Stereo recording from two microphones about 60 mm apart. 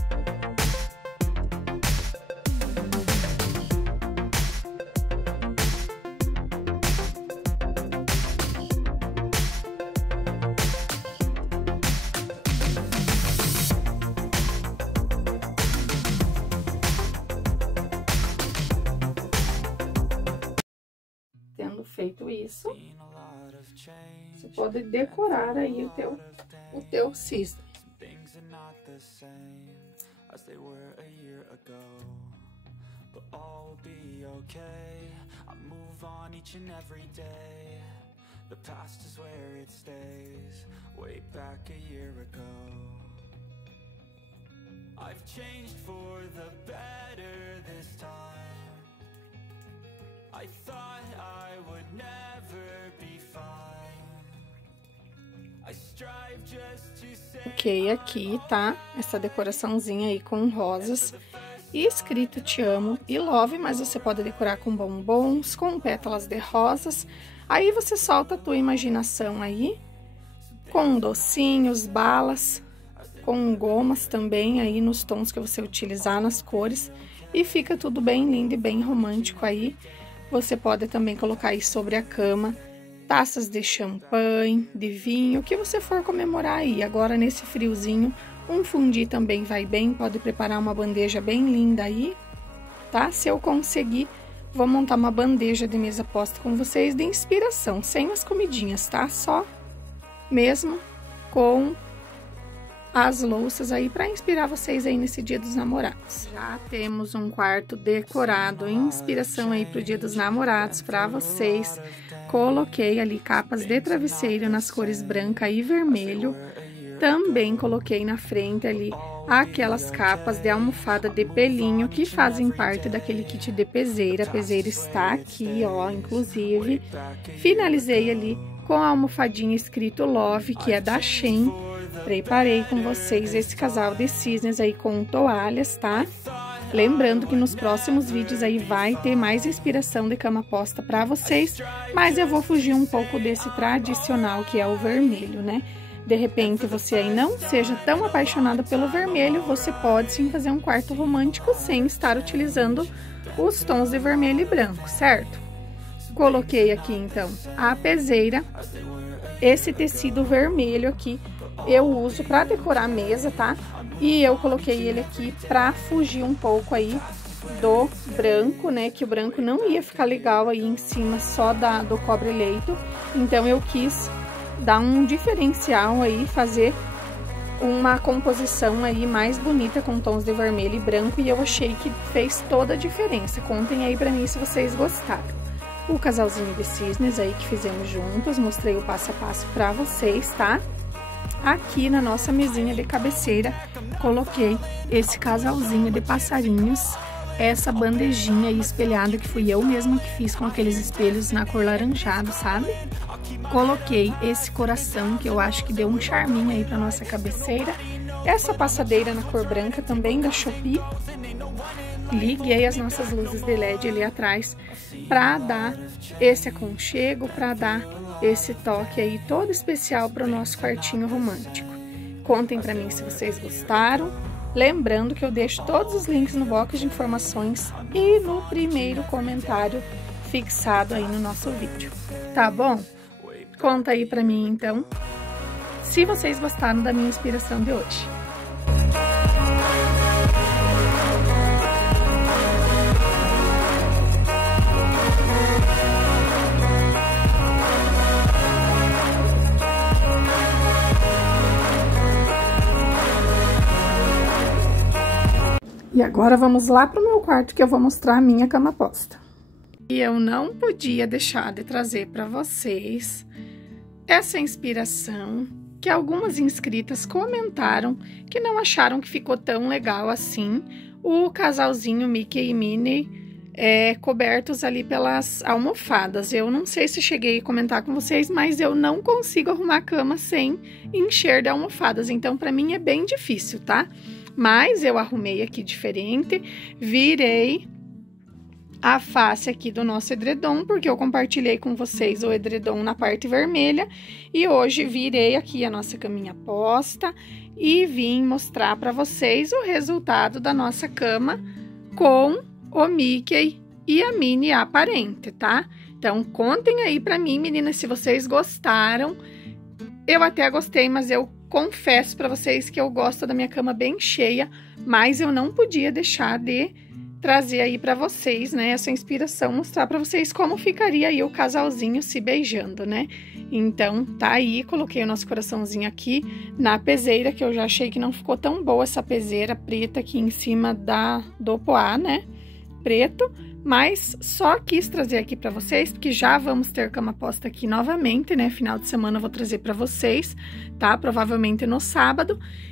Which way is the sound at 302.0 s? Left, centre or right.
Centre.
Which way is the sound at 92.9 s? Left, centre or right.
Centre.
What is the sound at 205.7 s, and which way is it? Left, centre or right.
A woman's voice, centre.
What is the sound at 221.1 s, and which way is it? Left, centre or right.
A woman's voice, centre.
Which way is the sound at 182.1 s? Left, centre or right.
Right.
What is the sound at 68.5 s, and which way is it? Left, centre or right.
A woman's voice, centre.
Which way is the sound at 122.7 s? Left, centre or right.
Centre.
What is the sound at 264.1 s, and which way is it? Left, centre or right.
Speech, centre.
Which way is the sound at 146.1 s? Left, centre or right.
Centre.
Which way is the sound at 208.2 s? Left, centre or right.
Right.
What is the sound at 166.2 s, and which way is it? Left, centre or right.
A woman's voice, centre.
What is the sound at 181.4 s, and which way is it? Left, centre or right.
Speech, centre.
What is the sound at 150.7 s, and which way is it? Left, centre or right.
A woman's voice, centre.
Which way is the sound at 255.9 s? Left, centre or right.
Left.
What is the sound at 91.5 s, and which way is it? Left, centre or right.
Music, centre.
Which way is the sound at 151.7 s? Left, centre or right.
Centre.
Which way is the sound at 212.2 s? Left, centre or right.
Centre.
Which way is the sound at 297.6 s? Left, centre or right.
Right.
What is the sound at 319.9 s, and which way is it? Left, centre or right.
A woman's voice, right.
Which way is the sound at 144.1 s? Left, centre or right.
Centre.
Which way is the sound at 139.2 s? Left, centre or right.
Centre.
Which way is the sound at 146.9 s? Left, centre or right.
Centre.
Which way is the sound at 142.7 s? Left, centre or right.
Centre.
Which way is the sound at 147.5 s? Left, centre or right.
Centre.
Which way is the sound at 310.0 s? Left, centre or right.
Centre.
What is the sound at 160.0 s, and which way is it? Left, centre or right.
Speech, centre.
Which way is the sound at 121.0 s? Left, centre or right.
Centre.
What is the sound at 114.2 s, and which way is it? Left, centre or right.
Speech, centre.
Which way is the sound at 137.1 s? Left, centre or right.
Centre.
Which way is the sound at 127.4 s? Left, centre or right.
Centre.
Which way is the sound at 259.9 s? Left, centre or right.
Centre.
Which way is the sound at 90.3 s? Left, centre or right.
Centre.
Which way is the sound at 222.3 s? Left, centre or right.
Right.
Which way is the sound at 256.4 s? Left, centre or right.
Left.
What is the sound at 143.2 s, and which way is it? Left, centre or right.
A woman's voice, centre.